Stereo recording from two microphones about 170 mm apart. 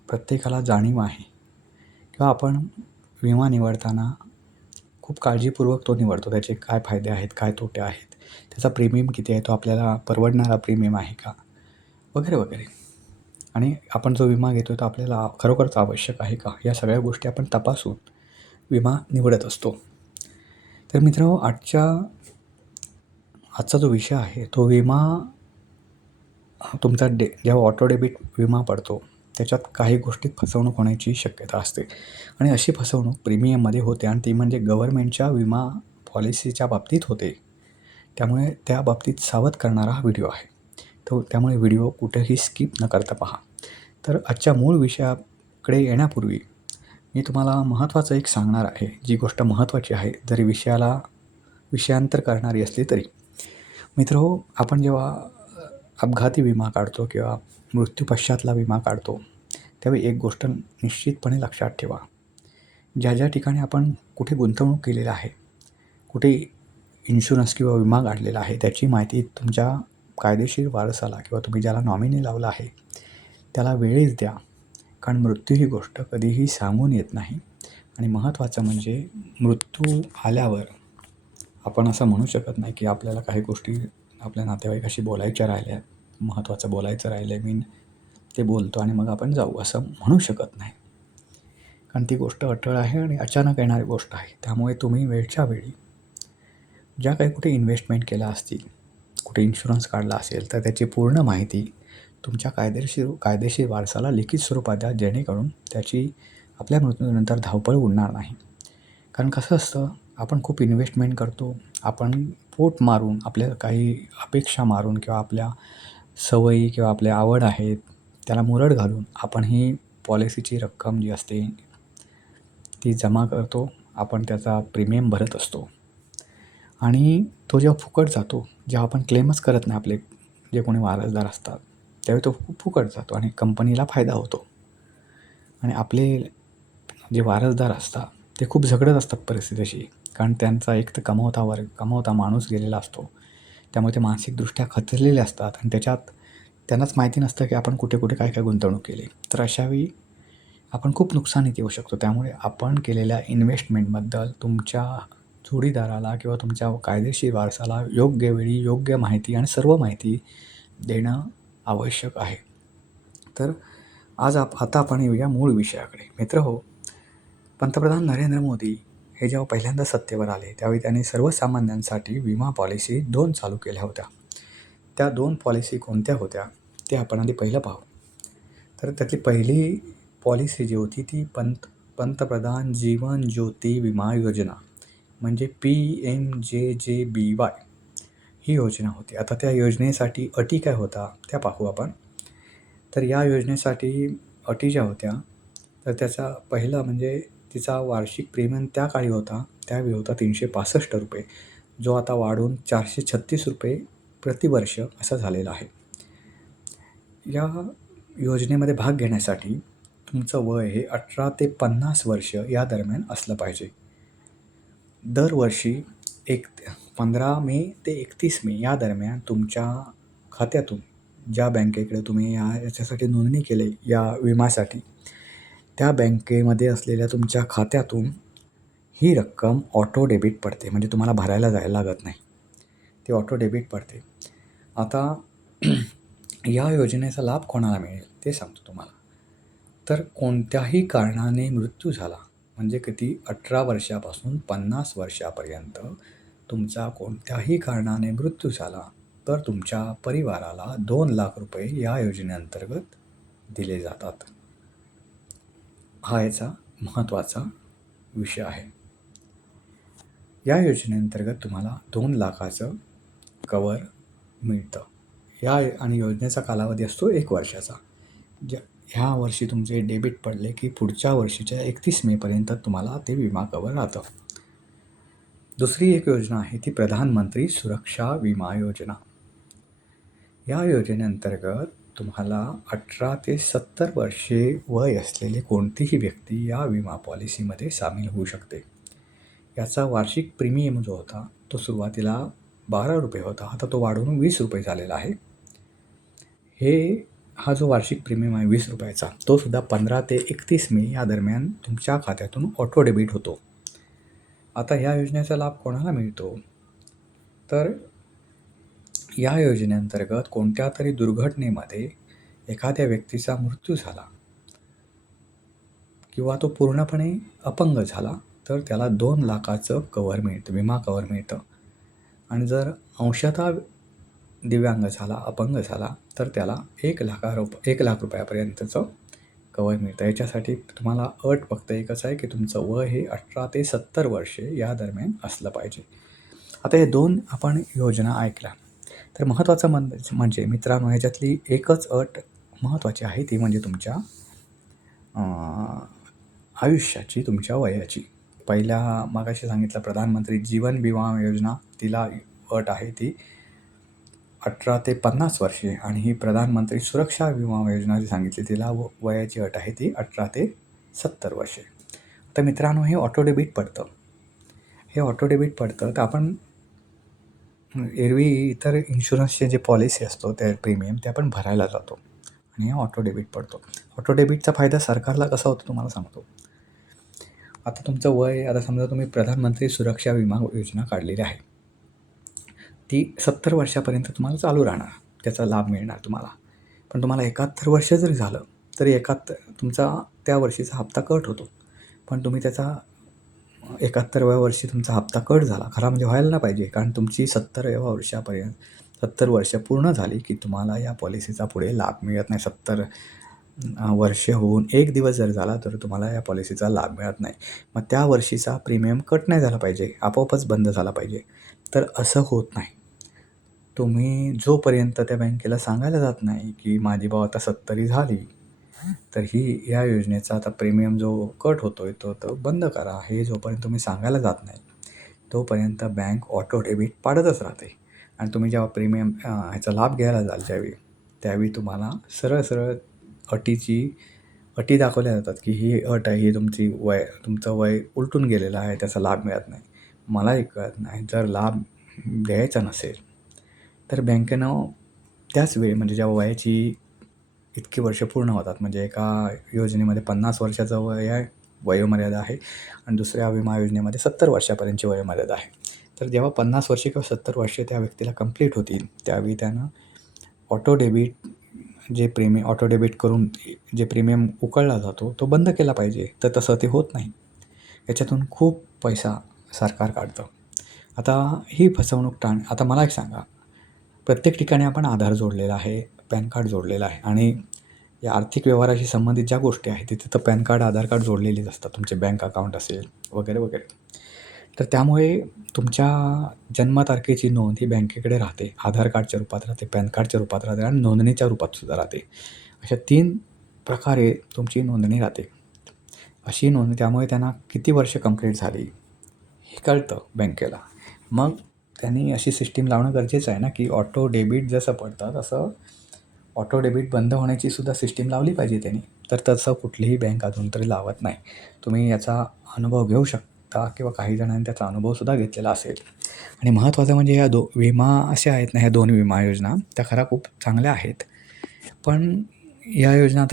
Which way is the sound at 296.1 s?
15° right (ahead or behind).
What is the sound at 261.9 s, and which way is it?
Speech, 10° right (ahead or behind).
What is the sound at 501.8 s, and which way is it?
Speech, 25° right (ahead or behind).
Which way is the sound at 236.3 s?
5° right (ahead or behind).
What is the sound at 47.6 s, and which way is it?
Speech, 25° right (ahead or behind).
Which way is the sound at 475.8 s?
30° right (ahead or behind).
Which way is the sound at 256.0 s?
10° right (ahead or behind).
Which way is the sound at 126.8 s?
30° right (ahead or behind).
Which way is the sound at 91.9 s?
25° right (ahead or behind).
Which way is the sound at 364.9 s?
15° right (ahead or behind).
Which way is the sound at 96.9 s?
20° right (ahead or behind).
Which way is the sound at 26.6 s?
30° right (ahead or behind).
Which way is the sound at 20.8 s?
30° right (ahead or behind).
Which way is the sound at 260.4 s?
10° right (ahead or behind).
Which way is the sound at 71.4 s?
20° right (ahead or behind).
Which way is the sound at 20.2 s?
30° right (ahead or behind).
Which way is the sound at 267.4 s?
25° right (ahead or behind).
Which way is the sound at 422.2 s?
25° right (ahead or behind).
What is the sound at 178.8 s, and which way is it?
Speech, 20° right (ahead or behind).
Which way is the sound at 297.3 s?
15° right (ahead or behind).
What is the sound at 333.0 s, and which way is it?
Speech, 10° right (ahead or behind).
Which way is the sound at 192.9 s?
10° right (ahead or behind).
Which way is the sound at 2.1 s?
30° right (ahead or behind).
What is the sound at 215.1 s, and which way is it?
Speech, 10° right (ahead or behind).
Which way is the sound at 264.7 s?
30° right (ahead or behind).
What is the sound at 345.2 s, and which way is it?
Speech, 15° right (ahead or behind).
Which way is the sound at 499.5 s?
35° right (ahead or behind).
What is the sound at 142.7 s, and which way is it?
Speech, 25° right (ahead or behind).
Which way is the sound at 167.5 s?
10° right (ahead or behind).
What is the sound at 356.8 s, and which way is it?
Speech, 15° right (ahead or behind).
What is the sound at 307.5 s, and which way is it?
Speech, 10° right (ahead or behind).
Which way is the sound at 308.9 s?
10° right (ahead or behind).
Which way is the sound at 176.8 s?
40° right (ahead or behind).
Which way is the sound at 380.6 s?
10° right (ahead or behind).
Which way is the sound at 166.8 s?
15° right (ahead or behind).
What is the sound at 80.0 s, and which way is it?
Speech, 50° right (ahead or behind).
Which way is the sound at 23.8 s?
30° right (ahead or behind).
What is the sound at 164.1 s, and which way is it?
Speech, 20° right (ahead or behind).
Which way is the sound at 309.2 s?
10° right (ahead or behind).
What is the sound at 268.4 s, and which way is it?
Speech, 35° right (ahead or behind).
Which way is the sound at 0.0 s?
30° right (ahead or behind).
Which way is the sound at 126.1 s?
20° right (ahead or behind).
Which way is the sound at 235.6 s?
Centre (ahead or behind).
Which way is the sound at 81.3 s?
35° right (ahead or behind).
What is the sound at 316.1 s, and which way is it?
Speech, 10° right (ahead or behind).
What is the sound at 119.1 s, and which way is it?
Speech, 25° right (ahead or behind).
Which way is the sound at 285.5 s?
15° right (ahead or behind).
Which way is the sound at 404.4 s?
20° right (ahead or behind).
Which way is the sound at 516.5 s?
50° right (ahead or behind).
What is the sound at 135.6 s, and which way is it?
Speech, 30° right (ahead or behind).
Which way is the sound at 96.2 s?
20° right (ahead or behind).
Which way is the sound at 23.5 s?
35° right (ahead or behind).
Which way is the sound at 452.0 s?
15° right (ahead or behind).